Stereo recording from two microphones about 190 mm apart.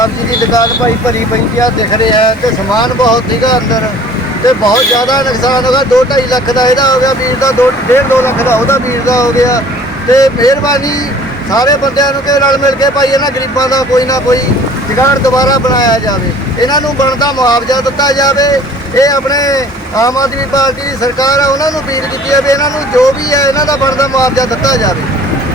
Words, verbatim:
ਸਬਜ਼ੀ ਦੀ ਦੁਕਾਨ ਭਾਈ ਭਰੀ ਪਈ ਆ ਦਿਖ ਰਿਹਾ ਤੇ ਸਮਾਨ ਬਹੁਤ ਸੀਗਾ ਅੰਦਰ ਤੇ ਬਹੁਤ ਜ਼ਿਆਦਾ ਨੁਕਸਾਨ ਹੋ ਗਿਆ। ਦੋ ਢਾਈ ਲੱਖ ਦਾ ਇਹਦਾ ਹੋ ਗਿਆ ਵੀਰ ਦਾ, ਦੋ ਡੇਢ ਦੋ ਲੱਖ ਦਾ ਉਹਦਾ ਵੀਰ ਦਾ ਹੋ ਗਿਆ। ਤੇ ਮਿਹਰਬਾਨੀ ਸਾਰੇ ਬੰਦਿਆਂ ਨੂੰ ਕਿ ਰਲ ਮਿਲ ਕੇ ਭਾਈ ਇਹਨਾਂ ਗਰੀਬਾਂ ਦਾ ਕੋਈ ਨਾ ਕੋਈ ਜੁਗਾੜ ਦੁਬਾਰਾ ਬਣਾਇਆ ਜਾਵੇ, ਇਹਨਾਂ ਨੂੰ ਬਣਦਾ ਮੁਆਵਜ਼ਾ ਦਿੱਤਾ ਜਾਵੇ। ਇਹ ਆਪਣੇ ਆਮ ਆਦਮੀ ਪਾਰਟੀ ਦੀ ਸਰਕਾਰ ਆ, ਉਹਨਾਂ ਨੂੰ ਅਪੀਲ ਕੀਤੀ ਹੈ ਵੀ ਇਹਨਾਂ ਨੂੰ ਜੋ ਵੀ ਹੈ ਇਹਨਾਂ ਦਾ ਬਣਦਾ ਮੁਆਵਜ਼ਾ ਦਿੱਤਾ ਜਾਵੇ।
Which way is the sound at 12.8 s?
20° left (ahead or behind).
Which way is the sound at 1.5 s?
20° left (ahead or behind).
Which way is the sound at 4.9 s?
20° left (ahead or behind).